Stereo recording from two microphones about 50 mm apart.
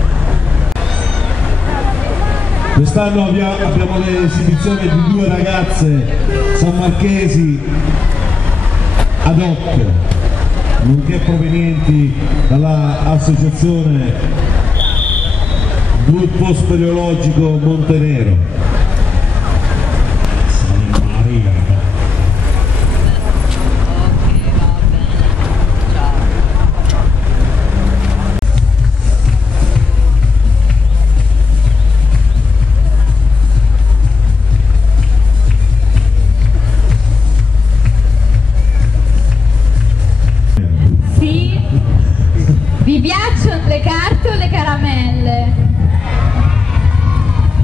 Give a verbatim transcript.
Quest'anno abbiamo l'esibizione di due ragazze sammarchesi ad hoc, nonché provenienti dall'associazione Gruppo Speleologico Montenero. San Maria. Vi piacciono le carte o le caramelle?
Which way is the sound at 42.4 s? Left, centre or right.
Right.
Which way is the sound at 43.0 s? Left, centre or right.
Right.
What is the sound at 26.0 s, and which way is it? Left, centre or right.
Vehicle, centre.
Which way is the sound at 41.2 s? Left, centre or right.
Right.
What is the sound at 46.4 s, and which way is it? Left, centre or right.
Music, centre.